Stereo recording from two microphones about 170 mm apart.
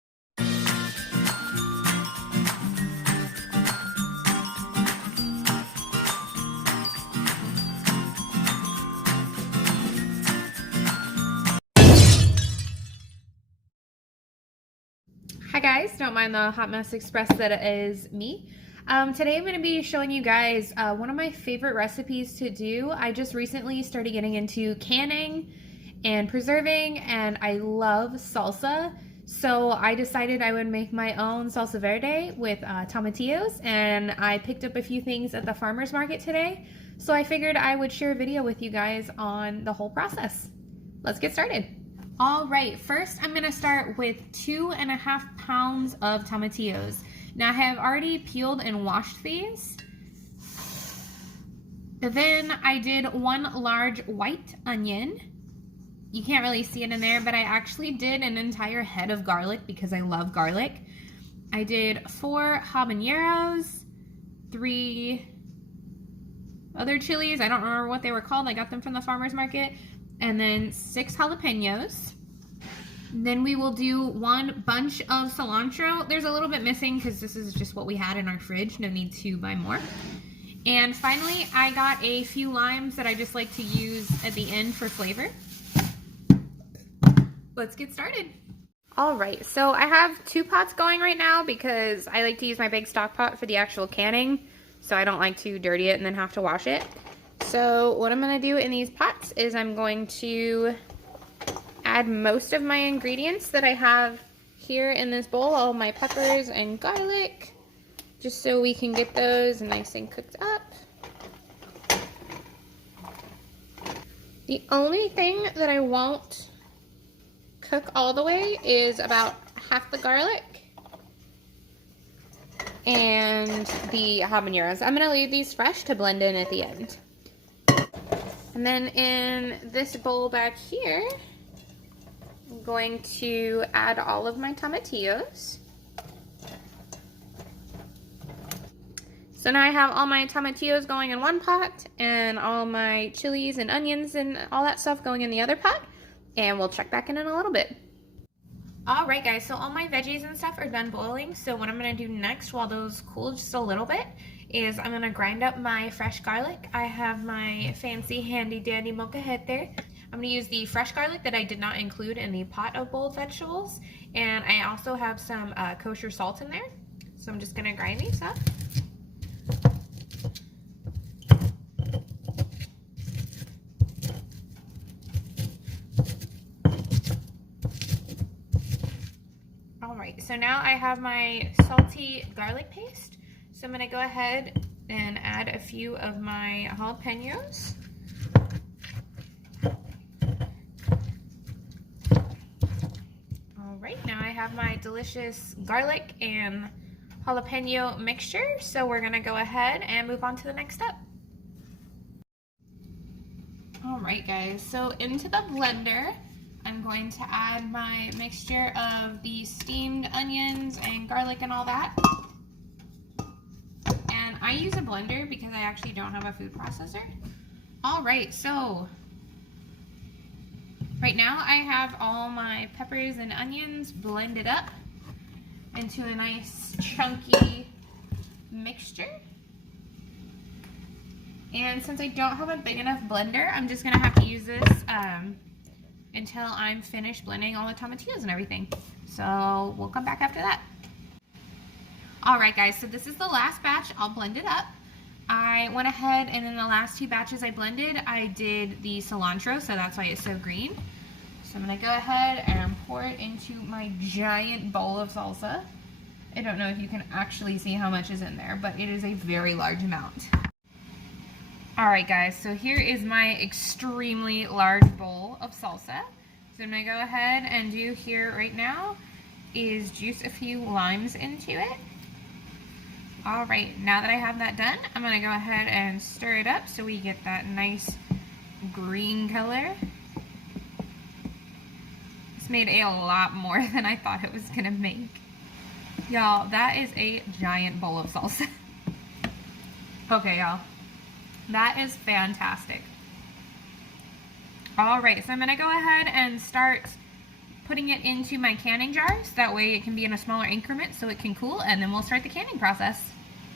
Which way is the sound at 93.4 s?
10° right (ahead or behind).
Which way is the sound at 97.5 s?
20° right (ahead or behind).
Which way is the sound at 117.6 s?
25° right (ahead or behind).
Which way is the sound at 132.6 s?
15° left (ahead or behind).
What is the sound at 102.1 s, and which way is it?
Speech, 10° right (ahead or behind).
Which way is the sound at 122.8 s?
20° right (ahead or behind).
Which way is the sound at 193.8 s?
5° right (ahead or behind).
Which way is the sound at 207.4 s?
25° right (ahead or behind).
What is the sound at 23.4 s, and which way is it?
A woman's voice, 5° right (ahead or behind).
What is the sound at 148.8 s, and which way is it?
A woman's voice, 10° right (ahead or behind).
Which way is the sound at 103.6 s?
15° right (ahead or behind).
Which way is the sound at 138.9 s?
10° right (ahead or behind).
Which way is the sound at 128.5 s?
15° left (ahead or behind).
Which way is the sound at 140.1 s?
10° right (ahead or behind).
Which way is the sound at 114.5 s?
15° right (ahead or behind).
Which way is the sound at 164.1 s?
5° right (ahead or behind).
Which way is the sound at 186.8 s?
10° right (ahead or behind).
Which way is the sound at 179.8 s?
10° right (ahead or behind).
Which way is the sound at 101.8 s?
Centre (ahead or behind).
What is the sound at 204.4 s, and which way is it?
Speech, 35° right (ahead or behind).